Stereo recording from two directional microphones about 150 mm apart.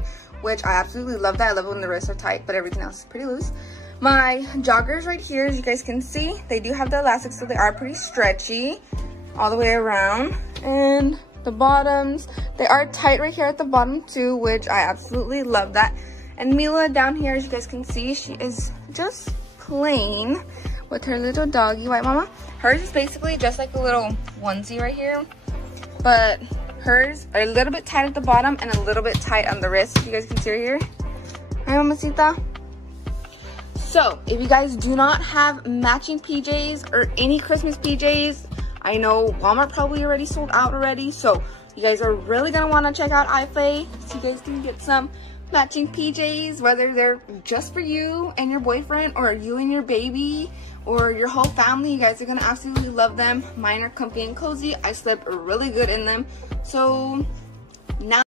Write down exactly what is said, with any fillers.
which I absolutely love that. I love it when the wrists are tight, but everything else is pretty loose. My joggers right here, as you guys can see, they do have the elastic, so they are pretty stretchy all the way around. And the bottoms, they are tight right here at the bottom too, which I absolutely love that. And Mila down here, as you guys can see, she is just plain with her little doggy, right, Mama? Hers is basically just like a little onesie right here, but hers are a little bit tight at the bottom and a little bit tight on the wrist. You guys can see right here. Right, Mamacita? So, if you guys do not have matching P Js or any Christmas P Js, I know Walmart probably already sold out already, so you guys are really gonna want to check out iFlay so you guys can get some matching P Js, whether they're just for you and your boyfriend or you and your baby or your whole family. You guys are gonna absolutely love them. Mine are comfy and cozy. I slept really good in them. So now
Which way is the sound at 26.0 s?
30° left (ahead or behind).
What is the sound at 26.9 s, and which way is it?
Speech, 15° left (ahead or behind).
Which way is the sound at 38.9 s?
45° left (ahead or behind).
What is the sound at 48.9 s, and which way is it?
Speech, 55° left (ahead or behind).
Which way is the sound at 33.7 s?
45° left (ahead or behind).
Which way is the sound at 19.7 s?
20° left (ahead or behind).